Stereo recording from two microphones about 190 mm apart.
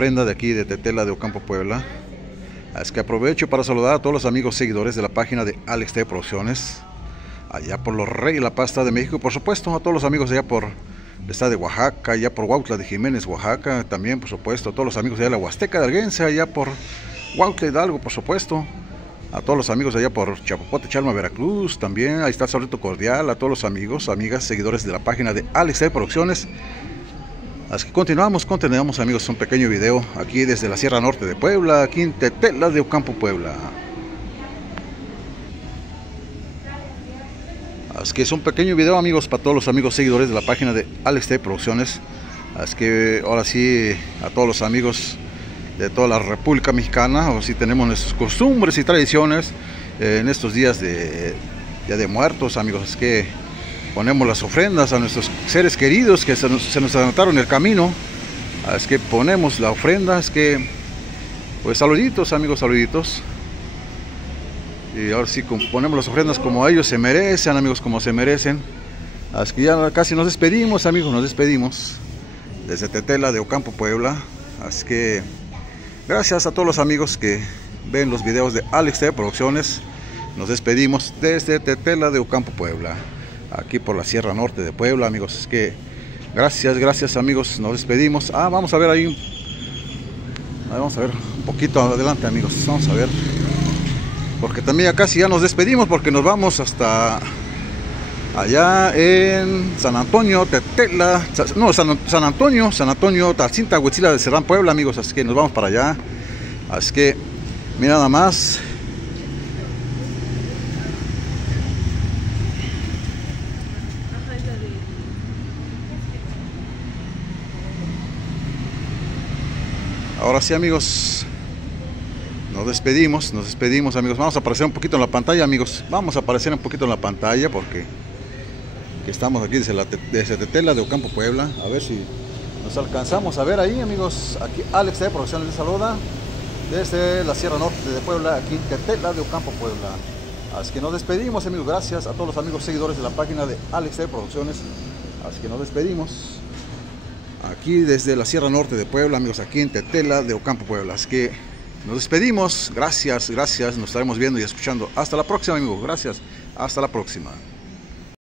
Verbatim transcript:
Prenda de aquí de Tetela de Ocampo, Puebla. Es que aprovecho para saludar a todos los amigos seguidores de la página de Alex T Producciones, allá por Los Reyes, La Paz de México, y por supuesto a todos los amigos allá por el estado de Oaxaca, allá por Huautla de Jiménez, Oaxaca, también por supuesto a todos los amigos allá de la Huasteca de Alguense, allá por Huautla Hidalgo, por supuesto, a todos los amigos allá por Chapopote, Chalma, Veracruz, también ahí está el saludo cordial a todos los amigos, amigas, seguidores de la página de Alex T Producciones. Así que continuamos, continuamos amigos, un pequeño video aquí desde la Sierra Norte de Puebla, aquí en Tetela de Ocampo, Puebla. Así que es un pequeño video amigos para todos los amigos seguidores de la página de Alex T Producciones. Así que ahora sí a todos los amigos de toda la República Mexicana, ahora sí tenemos nuestras costumbres y tradiciones eh, en estos días de Día de Muertos amigos. Así que ponemos las ofrendas a nuestros seres queridos que se nos, se nos adelantaron el camino. Es que ponemos la ofrenda, es que pues saluditos amigos, saluditos. Y ahora sí ponemos las ofrendas como ellos se merecen amigos, como se merecen. Así que ya casi nos despedimos amigos, nos despedimos desde Tetela de Ocampo, Puebla. Así que gracias a todos los amigos que ven los videos de Alex T Producciones. Nos despedimos desde Tetela de Ocampo, Puebla, aquí por la Sierra Norte de Puebla amigos. Es que gracias, gracias amigos, nos despedimos. Ah, vamos a ver ahí, ahí vamos a ver un poquito adelante amigos, vamos a ver, porque también ya casi ya nos despedimos, porque nos vamos hasta allá en San Antonio, Tetela, no, San, San Antonio, San Antonio, Talcinta, Huitzila de Cerdán, Puebla amigos. Así que nos vamos para allá. Así que mira nada más, ahora sí amigos, nos despedimos, nos despedimos amigos. Vamos a aparecer un poquito en la pantalla amigos, vamos a aparecer un poquito en la pantalla porque que estamos aquí desde, la, desde Tetela de Ocampo, Puebla. A ver si nos alcanzamos a ver ahí amigos. Aquí Alex T Producciones les saluda desde la Sierra Norte de Puebla, aquí en Tetela de Ocampo, Puebla. Así que nos despedimos amigos, gracias a todos los amigos seguidores de la página de Alex T Producciones. Así que nos despedimos aquí desde la Sierra Norte de Puebla amigos, aquí en Tetela de Ocampo, Puebla. Así que nos despedimos, gracias, gracias, nos estaremos viendo y escuchando. Hasta la próxima amigos, gracias, hasta la próxima.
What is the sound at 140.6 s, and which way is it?
Speech, centre (ahead or behind).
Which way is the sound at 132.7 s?
Centre (ahead or behind).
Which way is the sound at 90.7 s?
10° right (ahead or behind).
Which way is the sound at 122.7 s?
Centre (ahead or behind).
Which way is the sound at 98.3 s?
10° left (ahead or behind).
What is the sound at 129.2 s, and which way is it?
Speech, 25° right (ahead or behind).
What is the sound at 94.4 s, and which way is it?
Speech, centre (ahead or behind).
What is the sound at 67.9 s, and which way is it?
A man's voice, 5° left (ahead or behind).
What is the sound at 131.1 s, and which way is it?
Speech, 65° right (ahead or behind).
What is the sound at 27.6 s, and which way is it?
Speech, centre (ahead or behind).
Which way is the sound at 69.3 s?
25° left (ahead or behind).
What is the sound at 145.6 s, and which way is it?
A man's voice, 15° right (ahead or behind).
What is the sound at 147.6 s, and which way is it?
Speech, 60° right (ahead or behind).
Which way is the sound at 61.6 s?
5° left (ahead or behind).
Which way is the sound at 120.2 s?
5° right (ahead or behind).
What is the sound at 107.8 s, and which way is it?
Speech, 15° left (ahead or behind).